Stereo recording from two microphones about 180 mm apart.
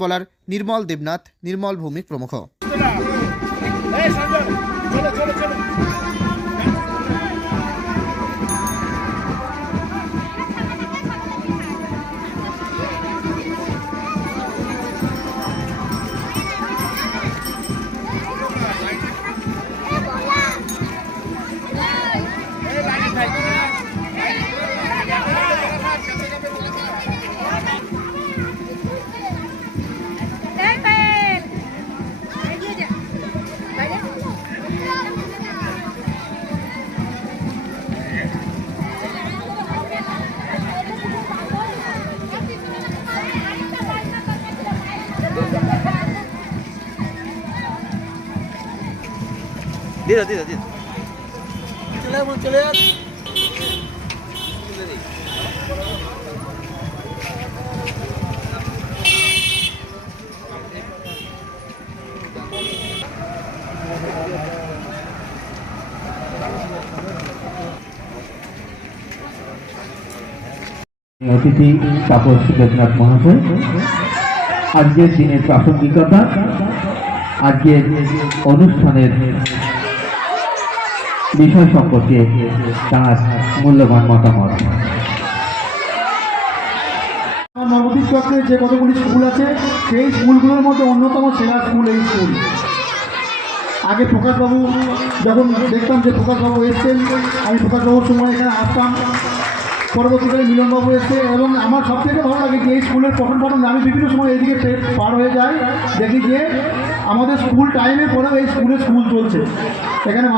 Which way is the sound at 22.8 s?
50° left (ahead or behind).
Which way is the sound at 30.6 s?
90° right.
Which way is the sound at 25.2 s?
45° left (ahead or behind).